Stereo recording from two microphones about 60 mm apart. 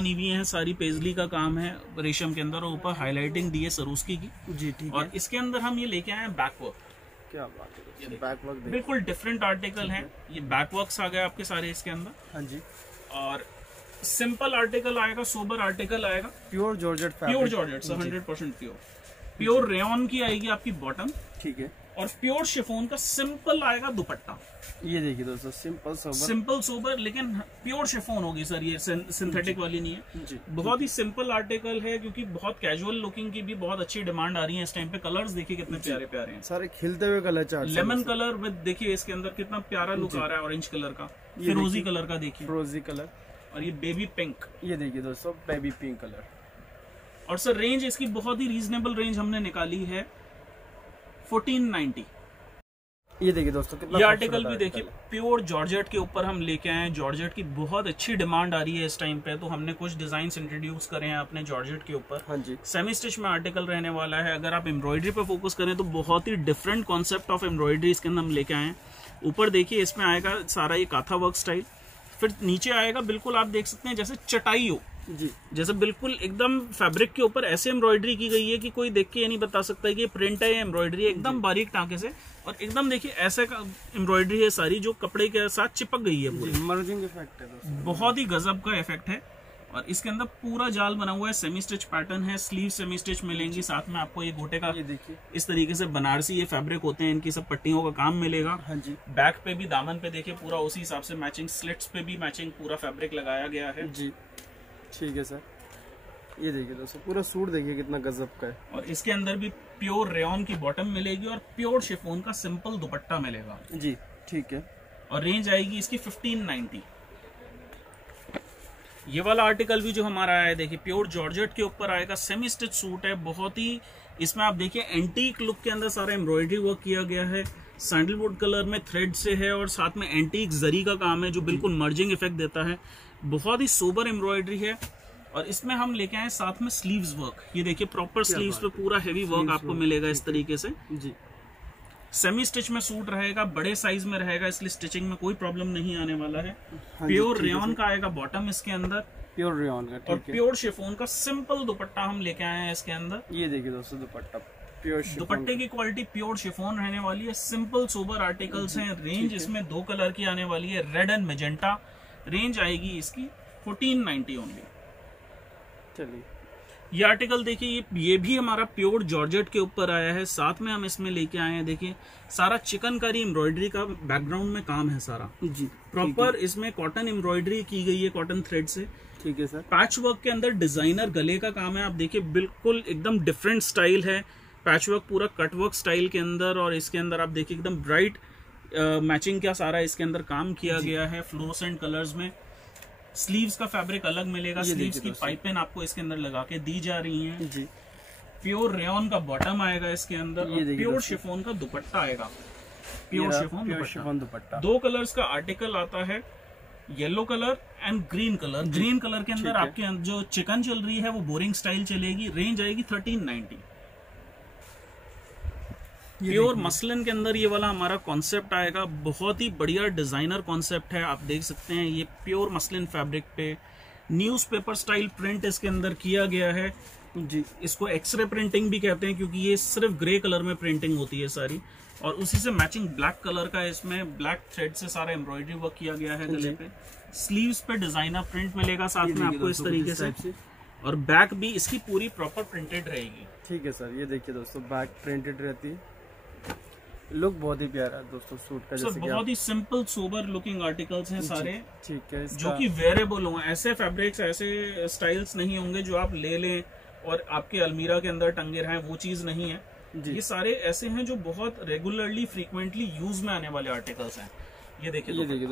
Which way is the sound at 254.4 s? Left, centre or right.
Left.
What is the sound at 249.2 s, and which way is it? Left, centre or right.
Speech, centre.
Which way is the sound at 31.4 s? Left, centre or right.
Left.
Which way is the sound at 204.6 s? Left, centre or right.
Centre.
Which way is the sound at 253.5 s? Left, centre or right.
Left.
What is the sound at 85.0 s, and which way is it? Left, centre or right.
Speech, right.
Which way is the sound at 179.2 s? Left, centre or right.
Right.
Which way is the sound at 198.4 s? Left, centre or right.
Left.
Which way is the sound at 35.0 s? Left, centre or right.
Left.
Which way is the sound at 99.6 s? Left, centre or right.
Centre.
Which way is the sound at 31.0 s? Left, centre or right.
Left.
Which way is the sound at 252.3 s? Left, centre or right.
Centre.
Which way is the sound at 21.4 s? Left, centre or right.
Right.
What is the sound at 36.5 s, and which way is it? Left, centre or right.
Speech, right.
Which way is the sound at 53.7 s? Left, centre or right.
Centre.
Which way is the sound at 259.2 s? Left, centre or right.
Left.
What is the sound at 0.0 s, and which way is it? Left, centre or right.
Speech, centre.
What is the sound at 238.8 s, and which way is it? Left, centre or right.
Speech, left.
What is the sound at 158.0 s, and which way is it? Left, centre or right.
Speech, left.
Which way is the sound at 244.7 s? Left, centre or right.
Right.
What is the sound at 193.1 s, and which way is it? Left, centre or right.
A man's voice, centre.